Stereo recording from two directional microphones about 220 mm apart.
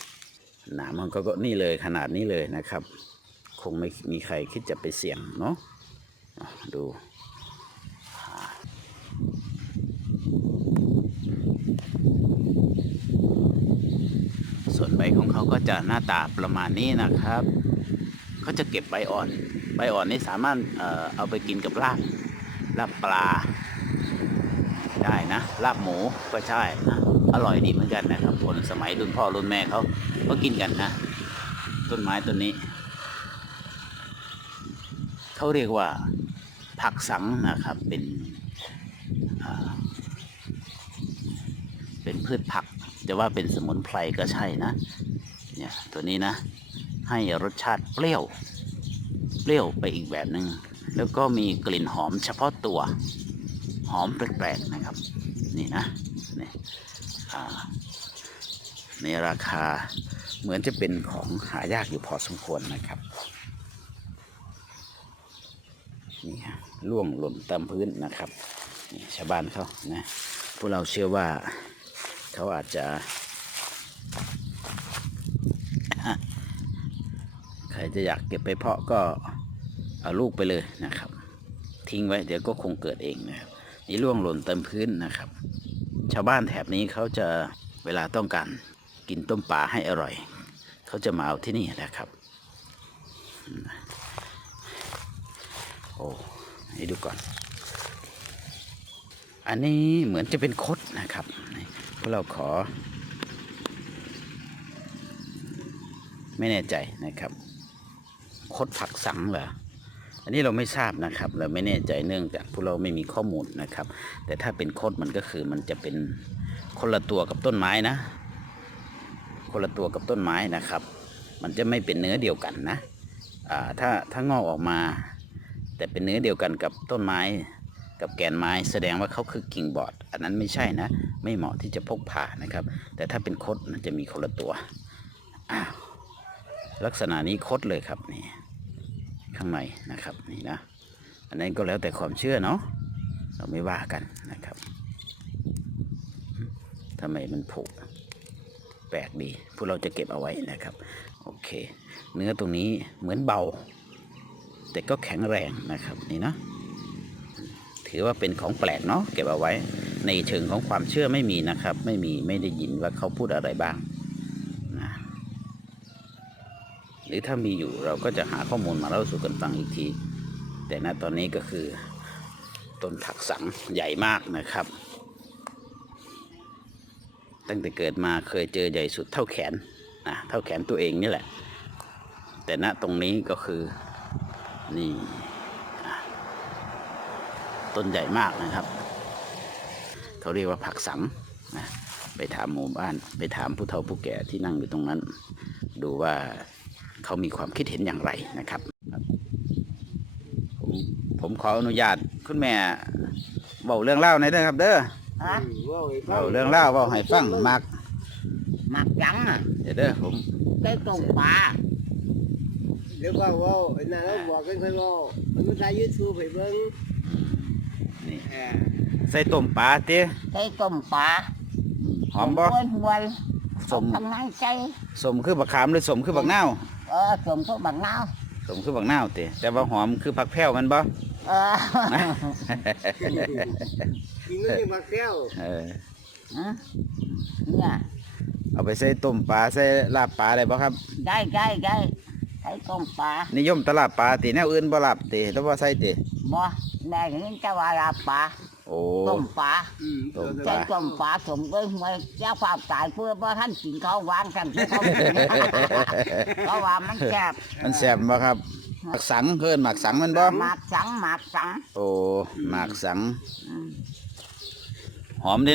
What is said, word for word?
หนามมันก็นี่เลยขนาดนี้เลยนะครับคงไม่มีใครคิดจะไปเสี่ยงเนาะดูส่วนใบของเขาก็จะหน้าตาประมาณนี้นะครับเขาจะเก็บใบอ่อนใบอ่อนนี่สามารถเอ่อเอาไปกินกับลาบลาบปลาได้นะลาบหมูก็ใช่นะอร่อยดีเหมือนกันนะครับคนสมัยรุ่นพ่อรุ่นแม่เขาก็กินกันนะต้นไม้ต้นนี้เขาเรียกว่าผักสังนะครับเป็นเป็นพืชผักจะว่าเป็นสมุนไพรก็ใช่นะเนี่ยตัวนี้นะให้รสชาติเปรี้ยวเปรี้ยวไปอีกแบบหนึ่งแล้วก็มีกลิ่นหอมเฉพาะตัวหอมแปลกๆนะครับนี่นะนี่ในราคาเหมือนจะเป็นของหายากอยู่พอสมควรนะครับนี่ฮะร่วงหล่นตามพื้นนะครับนี่ชาวบ้านเขานะพวกเราเชื่อว่าเขาอาจจะใครจะอยากเก็บไปเพาะก็เอาลูกไปเลยนะครับทิ้งไว้เดี๋ยวก็คงเกิดเองนะครับนี่ร่วงหล่นเต็มพื้นนะครับชาวบ้านแถบนี้เขาจะเวลาต้องการกินต้มปลาให้อร่อยเขาจะมาเอาที่นี่นะครับโอ้ให้ดูก่อนอันนี้เหมือนจะเป็นคดนะครับพวกเราขอไม่แน่ใจนะครับคดผักสังเหรออันนี้เราไม่ทราบนะครับเราไม่แน่ใจเนื่องจากพวกเราไม่มีข้อมูลนะครับแต่ถ้าเป็นคดมันก็คือมันจะเป็นคนละตัวกับต้นไม้นะคนละตัวกับต้นไม้นะครับมันจะไม่เป็นเนื้อเดียวกันนะอ่าถ้าถ้างอกออกมาแต่เป็นเนื้อเดียวกันกับต้นไม้กับแกนไม้แสดงว่าเขาคือกิ่งบอดอันนั้นไม่ใช่นะไม่เหมาะที่จะพกพานะครับแต่ถ้าเป็นคดมันจะมีคนละตัวอ้าวลักษณะนี้คดเลยครับนี่ข้างในนะครับนี่นะอันนั้นก็แล้วแต่ความเชื่อเนาะเราไม่ว่ากันนะครับทำไมมันผุแปลกดีพวกเราจะเก็บเอาไว้นะครับโอเคเนื้อตรงนี้เหมือนเบาแต่ก็แข็งแรงนะครับนี่นะถือว่าเป็นของแปลกเนาะเก็บเอาไว้ในเชิงของความเชื่อไม่มีนะครับไม่มีไม่ได้ยินว่าเขาพูดอะไรบ้างนะหรือถ้ามีอยู่เราก็จะหาข้อมูลมาเล่าสู่กันฟังอีกทีแต่ณตอนนี้ก็คือต้นผักสังใหญ่มากนะครับตั้งแต่เกิดมาเคยเจอใหญ่สุดเท่าแขนนะเท่าแขนตัวเองนี่แหละแต่ณตรงนี้ก็คือนี่ต้นใหญ่มากนะครับเขาเรียกว่าผักสังนะไปถามหมู่บ้านไปถามผู้เฒ่าผู้แก่ที่นั่งอยู่ตรงนั้นดูว่าเขามีความคิดเห็นอย่างไรนะครับผมผมขออนุญาตคุณแม่เบาเรื่องเล่าหน่อยนะครับเด้อเบาเรื่องเล่าเบาให้ฟังมักมักจังอ่ะเดี๋ยวเด้อผมได้ตรงปลาเดี๋ยวว่าว่าไอ้นั่นเราบอกกันค่อยว่ามันไม่ได้ยืดสู้ไปเบิ้งนี่ใส่ต้มปลาเต้ใส่ต้มปลาหอมบ่สมทำไงใส่สมคือบักขามหรือสมคือบักนาวเออสมคือบักนาวสมคือบักนาวเต้แต่ว่าหอมคือผักแพร่วมันบ่เออกินไม่ใช่ผักแพร่วเออเนี่ยเอาไปใส่ต้มปลาใส่ลาบปลาได้บ่ครับได้ได้ได้ใส่ต้มปลานิยมตลาดปลาเต้แนวอื่นบ่ลาบเต้แล้วบ่ใส่เต้บ่แม่เห็นจะว่าลาบปลาต้มปลาใช้ต้มปลาสมด้วยหวยเจ้าความตายเพื่อว่าท่านกินเขาวางกันเขาเขาว่ามันแซ่บมันแซ่บบ่ครับหมักสังเพิ่นหมักสังมันบ่หมักสังหมักสังโอ้หมักสังหอมดิ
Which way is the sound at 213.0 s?
50° left (ahead or behind).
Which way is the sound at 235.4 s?
5° right (ahead or behind).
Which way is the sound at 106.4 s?
5° right (ahead or behind).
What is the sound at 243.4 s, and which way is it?
Speech, 10° right (ahead or behind).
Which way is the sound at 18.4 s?
Centre (ahead or behind).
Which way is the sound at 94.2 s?
5° left (ahead or behind).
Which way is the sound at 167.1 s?
5° right (ahead or behind).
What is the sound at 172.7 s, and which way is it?
Speech, centre (ahead or behind).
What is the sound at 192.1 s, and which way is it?
Speech, centre (ahead or behind).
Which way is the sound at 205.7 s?
25° left (ahead or behind).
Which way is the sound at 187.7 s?
Centre (ahead or behind).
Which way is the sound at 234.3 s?
50° left (ahead or behind).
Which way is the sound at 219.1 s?
10° right (ahead or behind).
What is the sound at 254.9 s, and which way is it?
Speech, 20° right (ahead or behind).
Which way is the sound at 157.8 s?
5° right (ahead or behind).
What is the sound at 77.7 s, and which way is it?
Speech, 5° right (ahead or behind).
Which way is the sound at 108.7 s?
5° right (ahead or behind).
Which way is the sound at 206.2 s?
10° left (ahead or behind).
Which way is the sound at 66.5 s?
10° right (ahead or behind).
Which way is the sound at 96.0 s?
5° right (ahead or behind).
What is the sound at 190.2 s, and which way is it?
Speech, 5° right (ahead or behind).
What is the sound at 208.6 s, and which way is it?
Speech, 40° right (ahead or behind).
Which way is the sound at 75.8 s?
5° right (ahead or behind).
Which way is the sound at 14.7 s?
Centre (ahead or behind).